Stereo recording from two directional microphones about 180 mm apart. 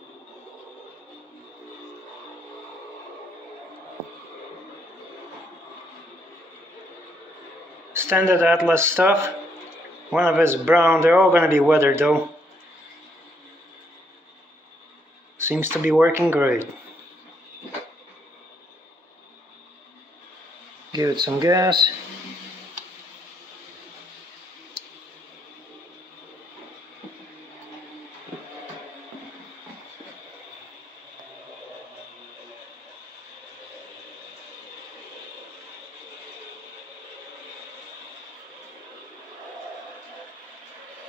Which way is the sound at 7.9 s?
15° right (ahead or behind).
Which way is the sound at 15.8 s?
10° right (ahead or behind).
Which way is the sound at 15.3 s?
15° right (ahead or behind).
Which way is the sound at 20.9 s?
25° right (ahead or behind).